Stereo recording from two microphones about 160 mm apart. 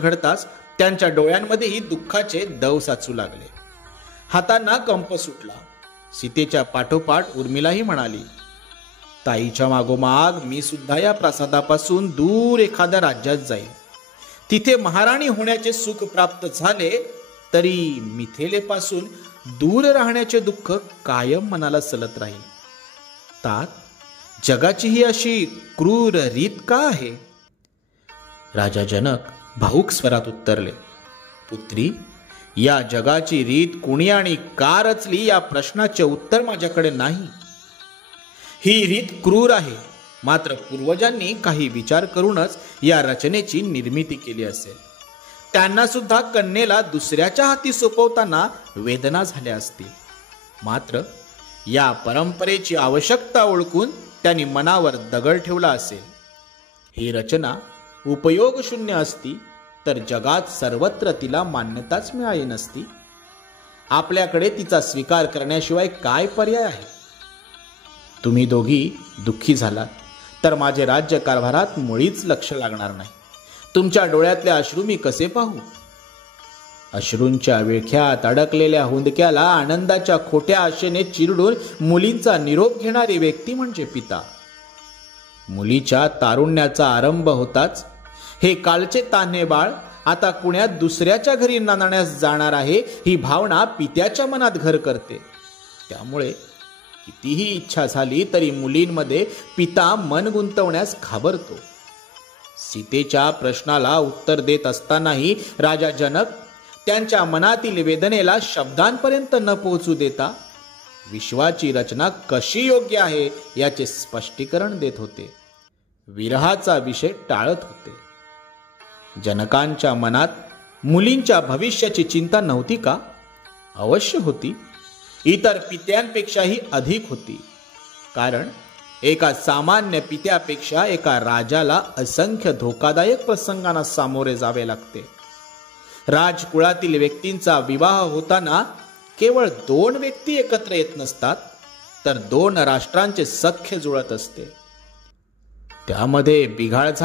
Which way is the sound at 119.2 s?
35° left (ahead or behind).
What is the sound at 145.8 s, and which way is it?
A man's voice, 45° left (ahead or behind).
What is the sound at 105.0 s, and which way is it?
A man's voice, 35° left (ahead or behind).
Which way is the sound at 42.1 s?
55° left (ahead or behind).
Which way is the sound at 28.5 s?
45° left (ahead or behind).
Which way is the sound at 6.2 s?
45° left (ahead or behind).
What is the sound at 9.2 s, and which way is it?
A man's voice, 50° left (ahead or behind).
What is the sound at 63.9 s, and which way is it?
Speech, 30° left (ahead or behind).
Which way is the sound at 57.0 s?
50° left (ahead or behind).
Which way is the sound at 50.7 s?
50° left (ahead or behind).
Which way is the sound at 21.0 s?
50° left (ahead or behind).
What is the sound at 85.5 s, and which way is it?
A man's voice, 40° left (ahead or behind).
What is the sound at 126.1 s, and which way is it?
A man's voice, 40° left (ahead or behind).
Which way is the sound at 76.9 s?
35° left (ahead or behind).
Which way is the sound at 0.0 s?
50° left (ahead or behind).